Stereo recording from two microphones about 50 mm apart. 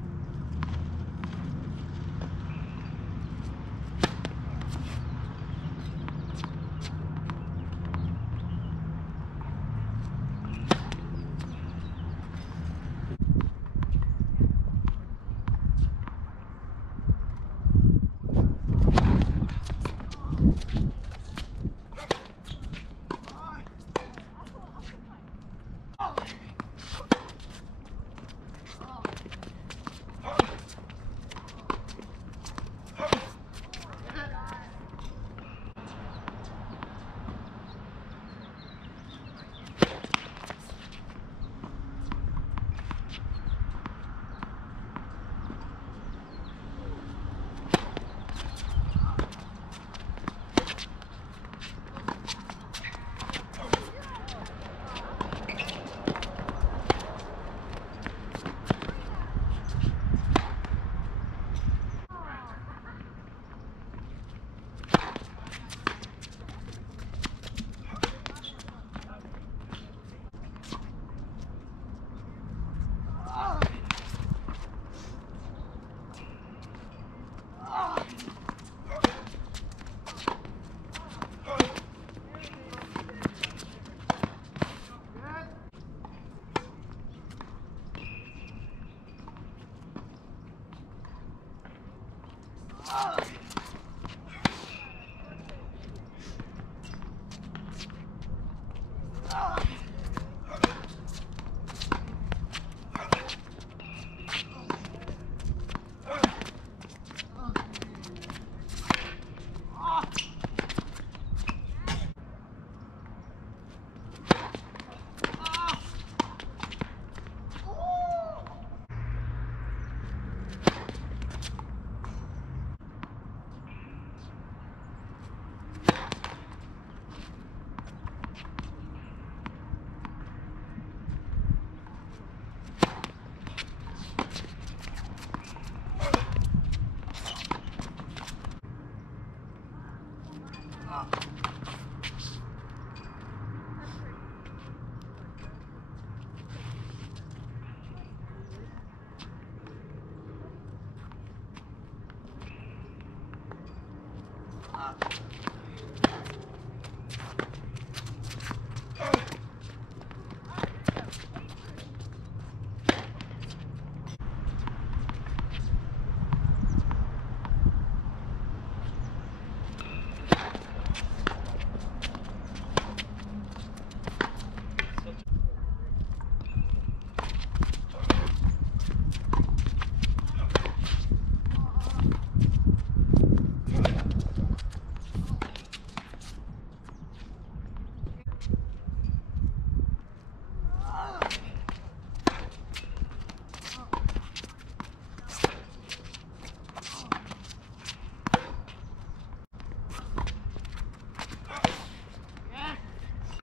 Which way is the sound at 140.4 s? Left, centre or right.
Right.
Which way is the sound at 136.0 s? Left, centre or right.
Centre.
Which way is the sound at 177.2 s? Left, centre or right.
Right.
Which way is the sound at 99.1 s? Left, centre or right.
Centre.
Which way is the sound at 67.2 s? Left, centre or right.
Centre.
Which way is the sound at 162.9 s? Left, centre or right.
Centre.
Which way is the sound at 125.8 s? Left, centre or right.
Centre.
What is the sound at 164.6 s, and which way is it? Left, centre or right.
Run, centre.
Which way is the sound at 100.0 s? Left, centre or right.
Centre.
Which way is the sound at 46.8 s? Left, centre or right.
Centre.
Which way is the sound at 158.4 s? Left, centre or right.
Centre.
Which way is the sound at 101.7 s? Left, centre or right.
Centre.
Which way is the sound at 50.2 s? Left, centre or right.
Centre.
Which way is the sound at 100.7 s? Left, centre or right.
Centre.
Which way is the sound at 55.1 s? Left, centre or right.
Centre.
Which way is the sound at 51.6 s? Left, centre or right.
Right.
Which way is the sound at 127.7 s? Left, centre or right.
Centre.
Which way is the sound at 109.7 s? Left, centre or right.
Centre.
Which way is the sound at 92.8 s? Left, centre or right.
Centre.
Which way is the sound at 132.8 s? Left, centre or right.
Centre.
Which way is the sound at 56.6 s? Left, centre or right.
Right.